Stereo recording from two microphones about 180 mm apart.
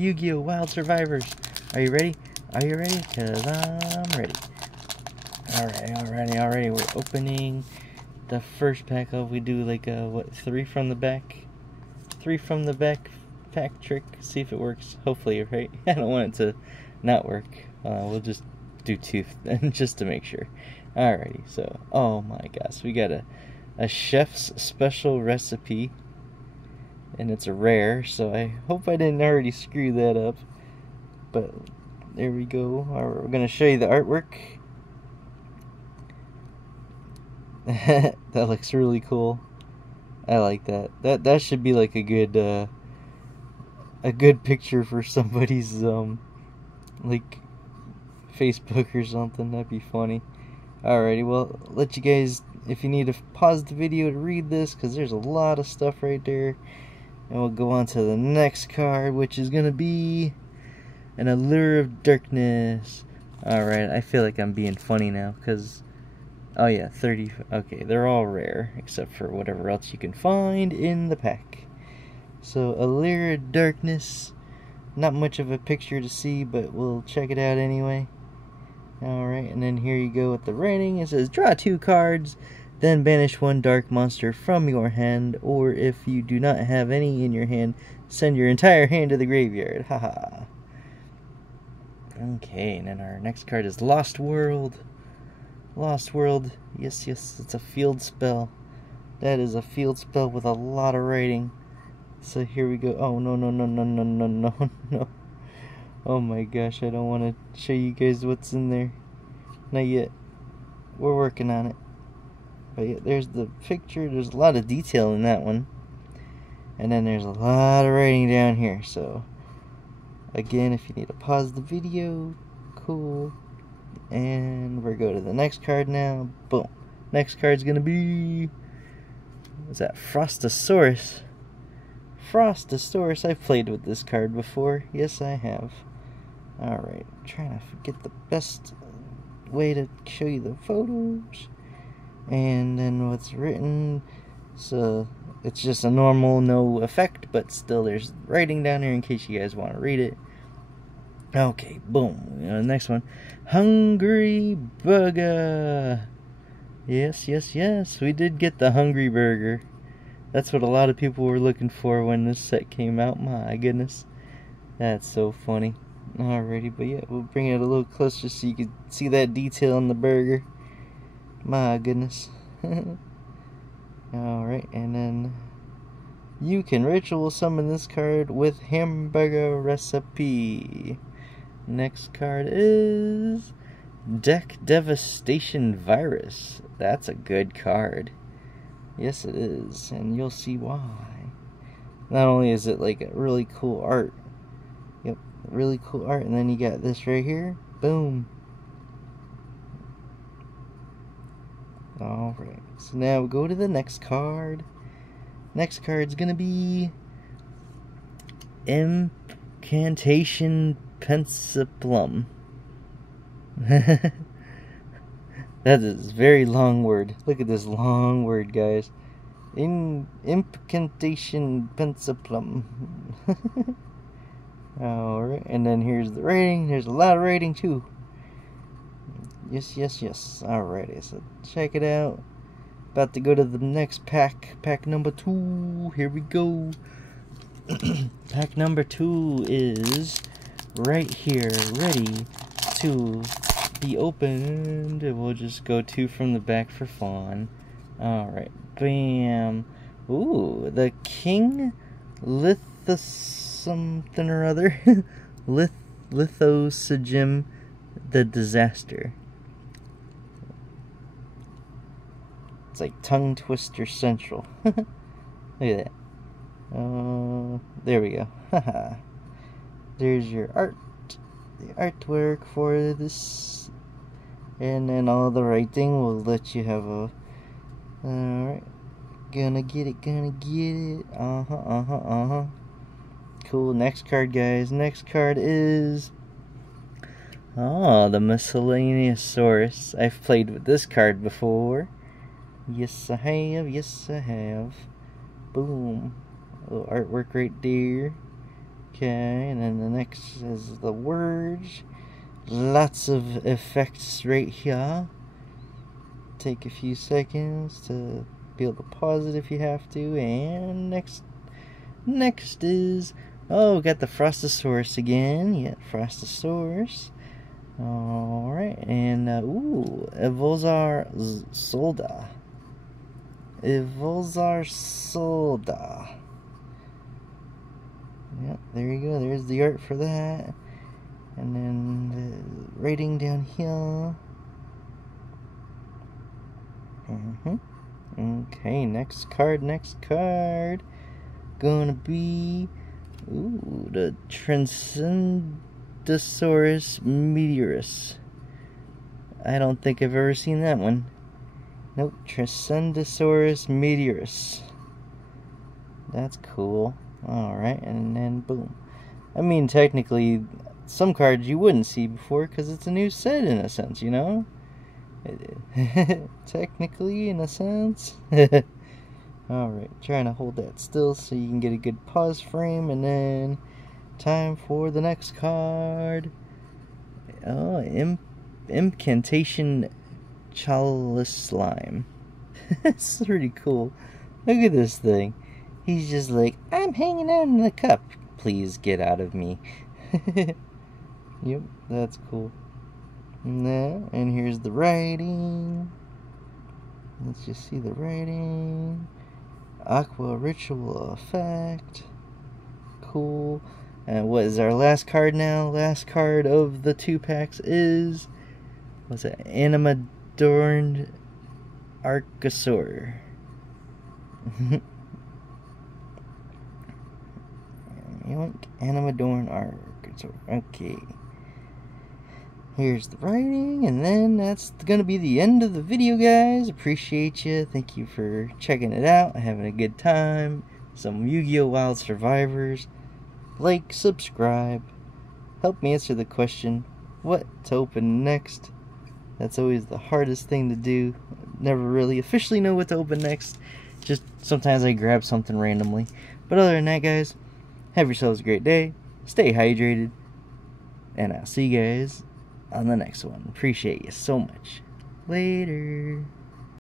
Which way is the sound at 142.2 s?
5° right (ahead or behind).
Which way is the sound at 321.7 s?
10° left (ahead or behind).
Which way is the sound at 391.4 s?
Centre (ahead or behind).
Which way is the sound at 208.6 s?
10° right (ahead or behind).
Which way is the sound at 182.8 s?
10° right (ahead or behind).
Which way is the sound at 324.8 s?
65° left (ahead or behind).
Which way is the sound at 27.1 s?
5° right (ahead or behind).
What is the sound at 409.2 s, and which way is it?
Speech, 10° right (ahead or behind).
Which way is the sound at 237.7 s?
20° right (ahead or behind).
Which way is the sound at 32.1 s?
5° right (ahead or behind).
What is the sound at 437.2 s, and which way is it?
Speech, centre (ahead or behind).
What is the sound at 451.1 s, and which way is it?
Speech, 15° right (ahead or behind).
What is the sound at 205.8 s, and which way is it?
Speech, 5° right (ahead or behind).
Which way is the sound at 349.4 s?
5° right (ahead or behind).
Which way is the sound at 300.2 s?
35° left (ahead or behind).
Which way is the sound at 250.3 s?
10° right (ahead or behind).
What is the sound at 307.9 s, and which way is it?
Speech, 10° right (ahead or behind).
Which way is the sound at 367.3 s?
Centre (ahead or behind).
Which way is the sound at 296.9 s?
5° right (ahead or behind).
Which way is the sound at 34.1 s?
5° right (ahead or behind).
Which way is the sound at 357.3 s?
5° right (ahead or behind).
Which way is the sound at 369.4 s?
5° right (ahead or behind).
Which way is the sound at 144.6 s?
30° left (ahead or behind).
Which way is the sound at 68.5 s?
5° right (ahead or behind).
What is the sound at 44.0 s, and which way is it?
Speech, 5° right (ahead or behind).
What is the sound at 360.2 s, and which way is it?
Speech, 5° right (ahead or behind).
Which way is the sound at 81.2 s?
10° right (ahead or behind).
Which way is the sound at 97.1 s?
45° left (ahead or behind).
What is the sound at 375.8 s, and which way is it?
Speech, 10° right (ahead or behind).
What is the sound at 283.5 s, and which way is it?
Speech, centre (ahead or behind).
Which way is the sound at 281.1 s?
5° right (ahead or behind).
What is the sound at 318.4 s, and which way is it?
Speech, 10° right (ahead or behind).